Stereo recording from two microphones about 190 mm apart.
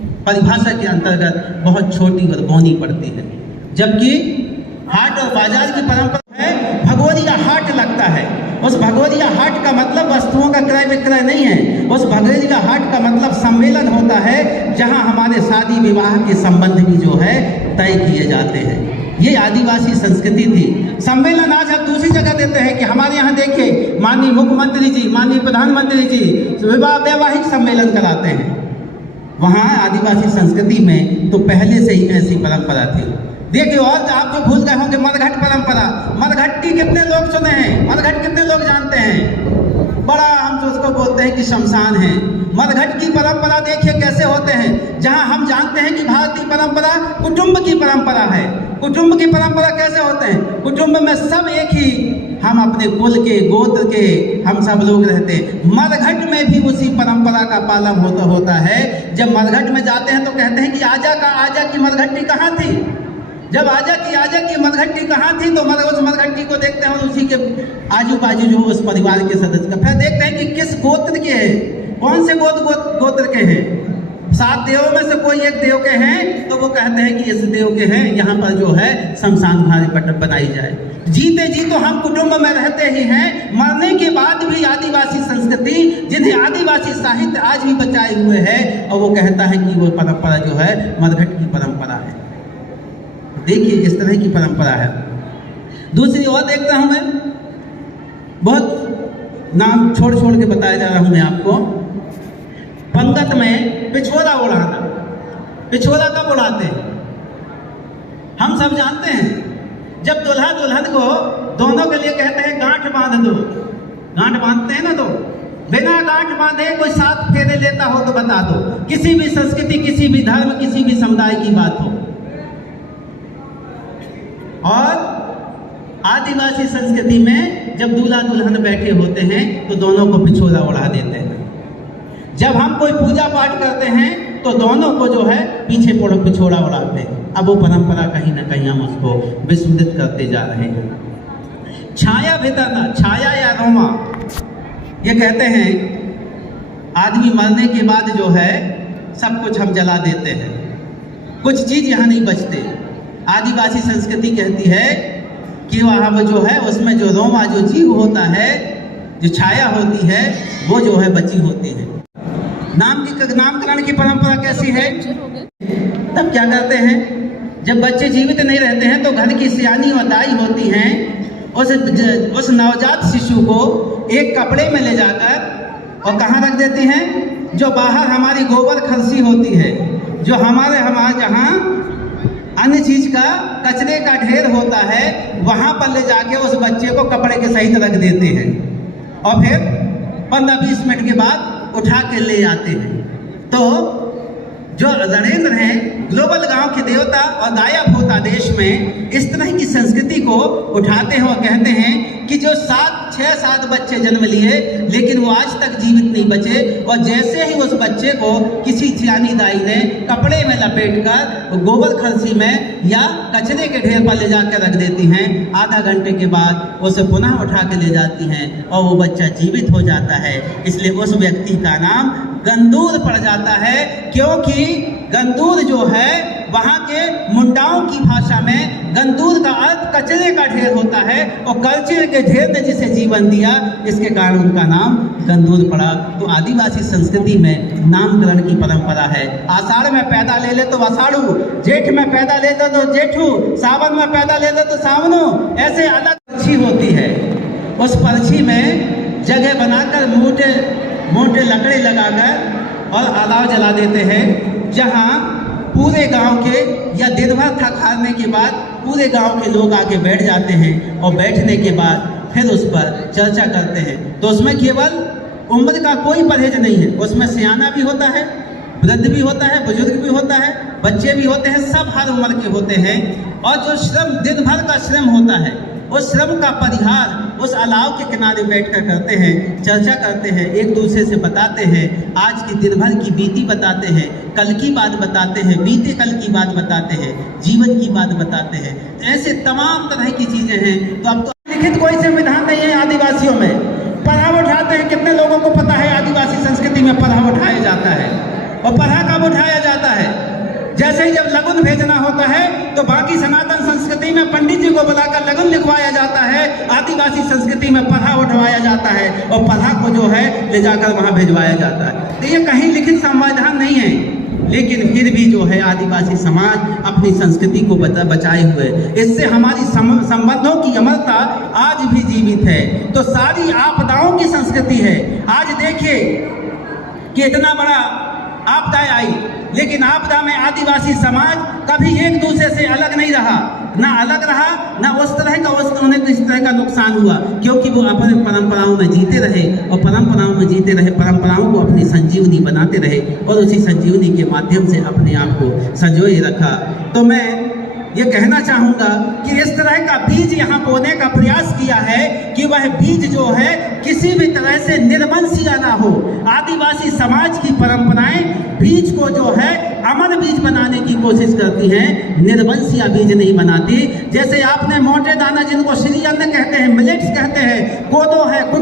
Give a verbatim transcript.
परिभाषा के अंतर्गत बहुत छोटी और बौनी पड़ती है, जबकि हाट और बाजार की परंपरा है भगोरिया हाट लगता है। उस भगोरिया हाट का मतलब वस्तुओं का क्रय विक्रय नहीं है, उस भगोरिया हाट का मतलब सम्मेलन होता है जहां हमारे शादी विवाह के संबंध भी जो है तय किए जाते हैं। ये आदिवासी संस्कृति थी। सम्मेलन आज हम दूसरी जगह देते हैं कि हमारे यहाँ देखिए माननीय मुख्यमंत्री जी, माननीय प्रधानमंत्री जी विवाह वैवाहिक सम्मेलन कराते हैं। वहाँ आदिवासी संस्कृति में तो पहले से ही ऐसी परंपरा थी। देखिए, और आप जो भूल गए होंगे मरघट परंपरा, मरघट की कितने लोग सुने हैं, मरघट कितने लोग जानते हैं? बड़ा हम तो उसको बोलते हैं कि शमशान है। मरघट की परंपरा देखिए कैसे होते हैं, जहां हम जानते हैं कि भारतीय परंपरा कुटुंब की परंपरा है। कुटुंब की परंपरा कैसे होते हैं? कुटुंब में सब एक ही, हम अपने कुल के गोत्र के हम सब लोग रहते हैं। मरघट में भी उसी परंपरा का पालन होता होता है। जब मरघट में जाते हैं तो कहते हैं कि आजा का आजा की मरघट्टी कहाँ थी? जब आजा की आजा की मरघट्टी कहाँ थी तो उस मरघट्टी को देखते हैं और उसी के आजू बाजू जो उस परिवार के सदस्य का फिर देखते हैं कि किस गोत्र के हैं, कौन से गोत्र गोत्र, गोत्र के हैं। सात देवों में से कोई एक देव के हैं तो वो कहते हैं कि इस देव के हैं, यहाँ पर जो है शमशान घाट बनाई जाए। जीते जी तो हम कुटुंब में रहते ही हैं, मरने के बाद भी आदिवासी संस्कृति जिन्हें आदिवासी साहित्य आज भी बचाए हुए है, और वो कहता है कि वो परंपरा जो है मरघट की परंपरा है। देखिए इस तरह की परंपरा है। दूसरी और देखता हूं मैं, बहुत नाम छोड़ छोड़ के बताया जा रहा हूं मैं आपको। पंगत में पिछोरा उड़ाना, पिछोरा कब उड़ाते हैं हम सब जानते हैं। जब दुल्हा दुल्हन को दोनों के लिए कहते हैं गांठ बांध दो, गांठ बांधते हैं ना, तो बिना गांठ बांधे कोई साथ फेरे लेता हो तो बता दो। किसी भी संस्कृति, किसी भी धर्म, किसी भी समुदाय की बात हो। और आदिवासी संस्कृति में जब दूल्हा दुल्हन बैठे होते हैं तो दोनों को पिछोरा उड़ा देते हैं। जब हम कोई पूजा पाठ करते हैं तो दोनों को जो है पीछे पड़ो पिछोड़ा उड़ाते हैं। अब वो परंपरा कहीं ना कहीं हम उसको विस्मृत करते जा रहे हैं। छाया बिताना, छाया या रोमा, ये कहते हैं आदमी मरने के बाद जो है सब कुछ हम जला देते हैं, कुछ चीज यहाँ नहीं बचते। आदिवासी संस्कृति कहती है कि वहाँ जो है उसमें जो रोमा, जो जीव होता है, जो छाया होती है, वो जो है बची होती है। नाम की नामकरण की परंपरा कैसी है? तब क्या करते हैं, जब बच्चे जीवित नहीं रहते हैं तो घर की सियानी और दाई होती हैं, उस उस नवजात शिशु को एक कपड़े में ले जाकर और कहाँ रख देती हैं? जो बाहर हमारी गोबर खलसी होती है, जो हमारे हमारे जहाँ अन्य चीज का कचरे का ढेर होता है, वहां पर ले जाके उस बच्चे को कपड़े के सहित रख देते हैं और फिर पंद्रह बीस मिनट के बाद उठा के ले आते हैं। तो जो रणेंद्र हैं ग्लोबल गांव के देवता और गायब होता देश में इस तरह की संस्कृति को उठाते हैं और कहते हैं कि जो सात छः सात बच्चे जन्म लिए लेकिन वो आज तक जीवित नहीं बचे, और जैसे ही उस बच्चे को किसी सियानी दाई ने कपड़े में लपेटकर गोबर खलसी में या कचरे के ढेर पर ले जाकर रख देती हैं, आधा घंटे के बाद उसे पुनः उठा के ले जाती हैं और वो बच्चा जीवित हो जाता है। इसलिए उस व्यक्ति का नाम गंदूर पड़ जाता है, क्योंकि गंदूर जो है वहाँ के मुंडाओं की भाषा में गंदूर का अर्थ कचरे का ढेर होता है, और कचरे के ढेर ने जिसे जीवन दिया इसके कारण उनका नाम गंदूर पड़ा। तो आदिवासी संस्कृति में नामकरण की परंपरा है। आषाढ़ में पैदा ले ले तो आषाढ़ू, जेठ में पैदा ले ले तो जेठू, सावन में पैदा ले ले तो सावनो, ऐसे अलग पक्षी होती है। उस पक्षी में जगह बनाकर मोटे मोटे लकड़ी लगाकर और अलाव जला देते हैं, जहाँ पूरे गांव के या दिन भर थक हारने के बाद पूरे गांव के लोग आके बैठ जाते हैं और बैठने के बाद फिर उस पर चर्चा करते हैं। तो उसमें केवल उम्र का कोई परहेज नहीं है, उसमें सियाना भी होता है, वृद्ध भी होता है, बुजुर्ग भी होता है, बच्चे भी होते हैं, सब हर उम्र के होते हैं। और जो श्रम दिन भर का श्रम होता है उस श्रम का परिहार उस अलाव के किनारे बैठकर करते हैं, चर्चा करते हैं, एक दूसरे से बताते हैं, आज की दिन भर की बीती बताते हैं, कल की बात बताते हैं, बीते कल की बात बताते हैं, जीवन की बात बताते हैं। ऐसे तमाम तरह की चीज़ें हैं। तो अब तो लिखित कोई संविधान नहीं है आदिवासियों में। पढ़ा उठाते हैं, कितने लोगों को पता है आदिवासी संस्कृति में पढ़ा उठाया जाता है, और पढ़ा कब उठाया जाता है? जैसे ही जब लगन भेजना होता है तो बाकी सनातन संस्कृति में पंडित जी को बुलाकर लगन लिखवाया जाता है, आदिवासी संस्कृति में पढ़ा उठवाया जाता है और पढ़ा को जो है ले जाकर वहाँ भिजवाया जाता है। तो ये कहीं लिखित संविधान नहीं है, लेकिन फिर भी जो है आदिवासी समाज अपनी संस्कृति को बचाए हुए, इससे हमारी संबंधों की अमरता आज भी जीवित है। तो सारी आपदाओं की संस्कृति है। आज देखिए कि इतना बड़ा आपदाएं आई, लेकिन आपदा में आदिवासी समाज कभी एक दूसरे से अलग नहीं रहा, ना अलग रहा, ना उस तरह का उन्हें किसी तरह का नुकसान हुआ, क्योंकि वो अपने परंपराओं में जीते रहे और परंपराओं में जीते रहे, परंपराओं को अपनी संजीवनी बनाते रहे और उसी संजीवनी के माध्यम से अपने आप को संजोए रखा। तो मैं ये कहना चाहूँगा कि इस तरह का बीज यहाँ बोने का प्रयास किया है कि वह बीज जो है किसी भी तरह से निर्वंशीय ना हो। आदिवासी समाज की परंपराएं बीज को जो है अमर बीज बनाने की कोशिश करती हैं, निर्वंशीय बीज नहीं बनाती। जैसे आपने मोटे दाना जिनको श्री अन्न कहते हैं, मिलेट्स कहते हैं, कोदो है,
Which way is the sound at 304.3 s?
60° left (ahead or behind).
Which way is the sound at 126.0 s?
45° left (ahead or behind).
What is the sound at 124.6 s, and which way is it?
A man's voice, 45° left (ahead or behind).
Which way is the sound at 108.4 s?
40° left (ahead or behind).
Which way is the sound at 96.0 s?
40° left (ahead or behind).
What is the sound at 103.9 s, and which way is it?
A woman's voice, 40° left (ahead or behind).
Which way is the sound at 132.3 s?
35° left (ahead or behind).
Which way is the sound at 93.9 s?
45° left (ahead or behind).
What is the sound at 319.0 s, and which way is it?
A man's voice, 60° left (ahead or behind).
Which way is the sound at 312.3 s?
60° left (ahead or behind).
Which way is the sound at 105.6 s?
40° left (ahead or behind).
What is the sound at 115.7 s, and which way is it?
A man's voice, 40° left (ahead or behind).